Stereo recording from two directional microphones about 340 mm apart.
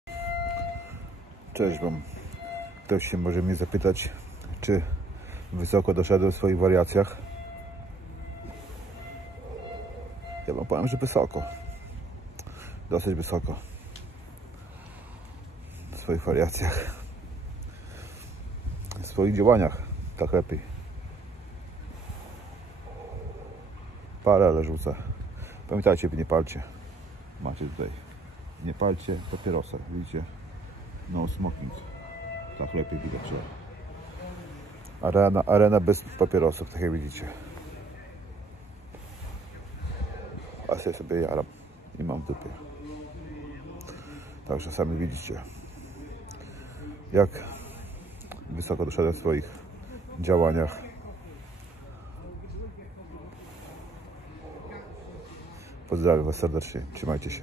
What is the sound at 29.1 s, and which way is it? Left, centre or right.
Speech, centre.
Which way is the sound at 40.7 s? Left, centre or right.
Centre.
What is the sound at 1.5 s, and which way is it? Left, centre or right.
Speech, centre.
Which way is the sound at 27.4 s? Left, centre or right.
Centre.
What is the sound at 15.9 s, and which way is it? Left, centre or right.
Speech, centre.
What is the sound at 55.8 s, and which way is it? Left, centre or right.
Speech, centre.